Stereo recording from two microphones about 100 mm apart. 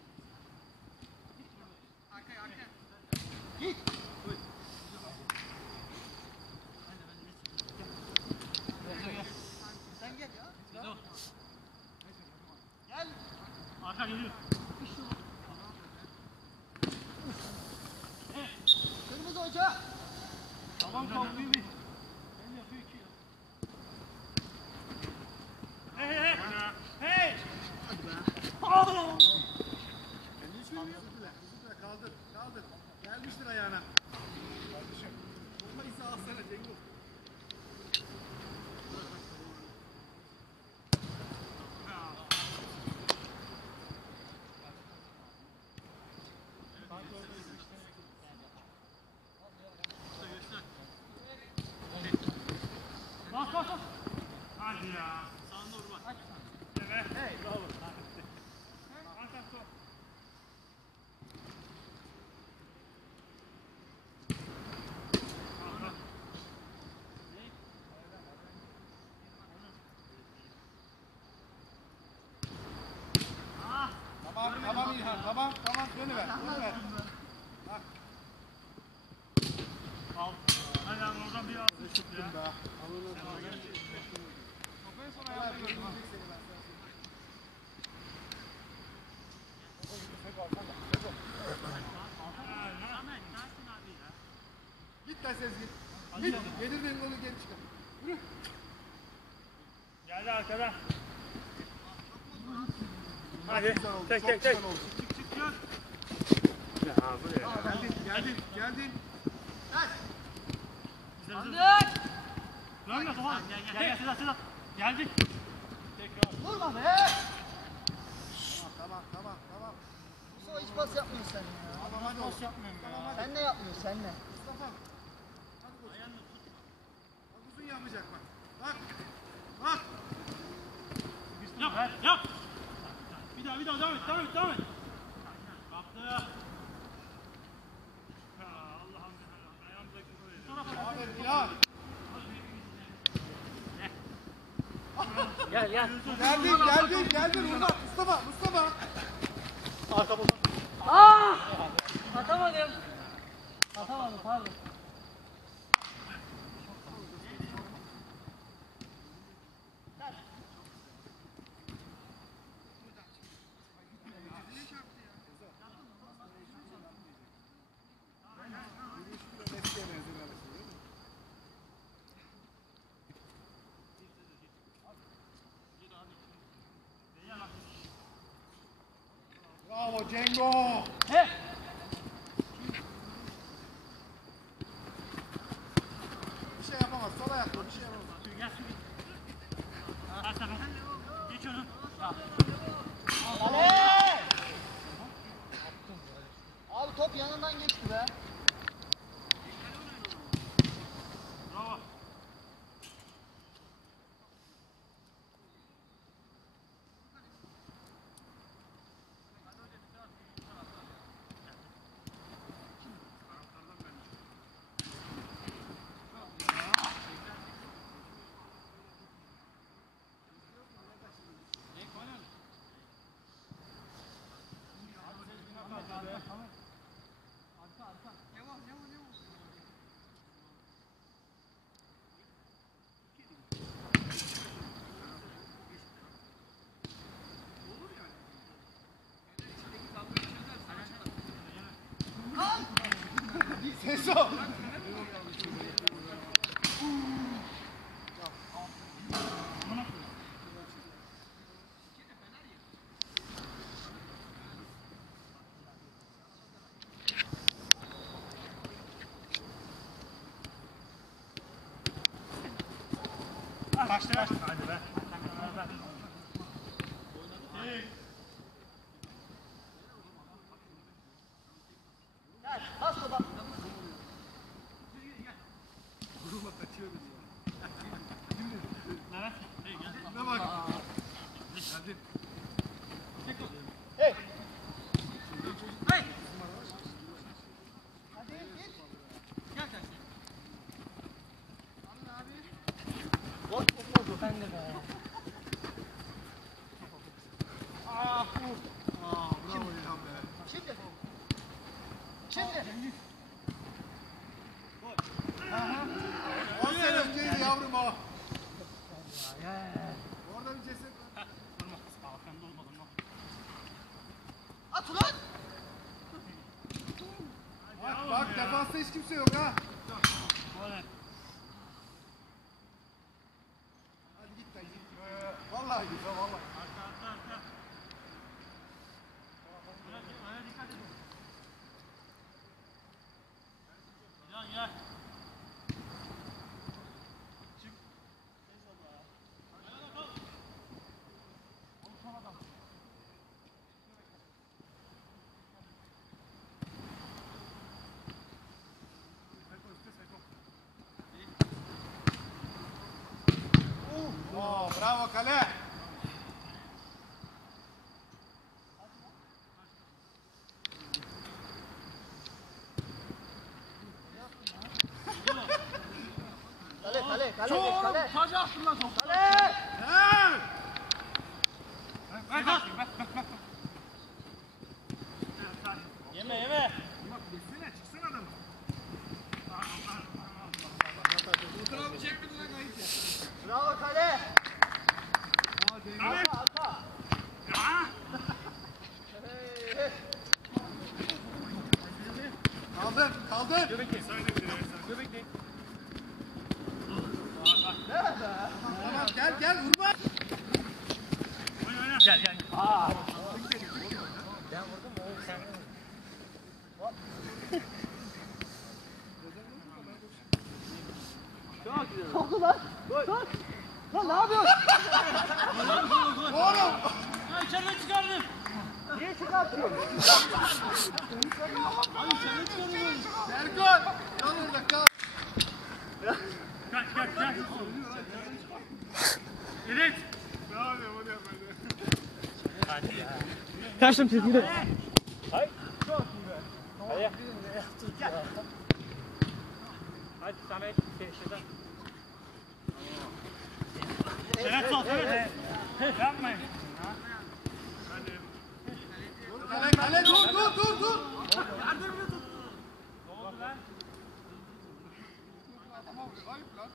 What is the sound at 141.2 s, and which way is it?
A man's voice, 35° left (ahead or behind).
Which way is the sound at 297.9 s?
45° right (ahead or behind).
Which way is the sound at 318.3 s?
35° left (ahead or behind).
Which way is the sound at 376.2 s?
55° right (ahead or behind).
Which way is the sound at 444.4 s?
5° right (ahead or behind).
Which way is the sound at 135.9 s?
15° left (ahead or behind).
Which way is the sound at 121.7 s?
10° left (ahead or behind).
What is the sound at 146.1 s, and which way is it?
A man's voice, 30° left (ahead or behind).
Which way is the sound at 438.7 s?
10° right (ahead or behind).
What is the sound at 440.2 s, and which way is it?
Speech, 20° left (ahead or behind).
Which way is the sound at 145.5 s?
20° left (ahead or behind).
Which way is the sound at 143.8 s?
Centre (ahead or behind).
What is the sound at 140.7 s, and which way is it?
Vehicle, 20° left (ahead or behind).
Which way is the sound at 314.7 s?
Centre (ahead or behind).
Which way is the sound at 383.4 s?
30° right (ahead or behind).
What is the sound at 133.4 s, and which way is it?
Speech, 20° left (ahead or behind).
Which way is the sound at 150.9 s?
Centre (ahead or behind).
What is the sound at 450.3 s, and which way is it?
Speech, 35° left (ahead or behind).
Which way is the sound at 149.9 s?
40° right (ahead or behind).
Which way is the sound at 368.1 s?
5° right (ahead or behind).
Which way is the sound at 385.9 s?
15° right (ahead or behind).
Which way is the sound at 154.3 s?
15° right (ahead or behind).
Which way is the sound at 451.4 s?
15° left (ahead or behind).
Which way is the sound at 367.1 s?
30° right (ahead or behind).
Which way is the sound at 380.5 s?
5° right (ahead or behind).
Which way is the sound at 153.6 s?
5° left (ahead or behind).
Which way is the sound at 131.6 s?
5° left (ahead or behind).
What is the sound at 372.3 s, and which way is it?
Speech, 5° right (ahead or behind).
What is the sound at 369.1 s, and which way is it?
Speech, 15° right (ahead or behind).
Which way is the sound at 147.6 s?
40° left (ahead or behind).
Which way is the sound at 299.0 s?
15° left (ahead or behind).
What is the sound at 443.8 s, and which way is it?
Run, 5° right (ahead or behind).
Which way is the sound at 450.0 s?
15° left (ahead or behind).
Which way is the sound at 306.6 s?
30° left (ahead or behind).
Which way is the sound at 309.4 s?
5° left (ahead or behind).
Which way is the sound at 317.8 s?
35° left (ahead or behind).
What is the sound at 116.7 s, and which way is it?
Speech, 15° right (ahead or behind).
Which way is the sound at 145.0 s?
25° left (ahead or behind).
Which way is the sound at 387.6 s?
20° right (ahead or behind).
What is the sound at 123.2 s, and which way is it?
Speech, 20° right (ahead or behind).